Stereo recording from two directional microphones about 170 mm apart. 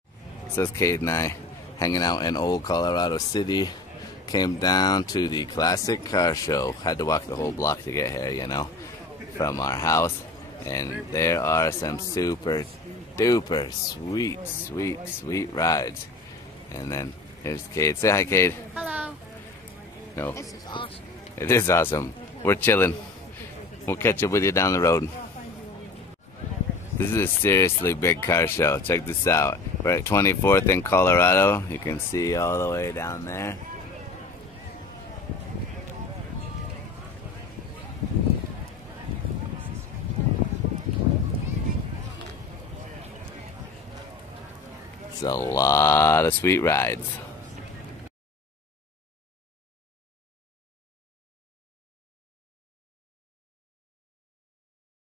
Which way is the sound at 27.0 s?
15° left (ahead or behind).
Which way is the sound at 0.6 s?
15° left (ahead or behind).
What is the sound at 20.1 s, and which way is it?
A man's voice, 15° left (ahead or behind).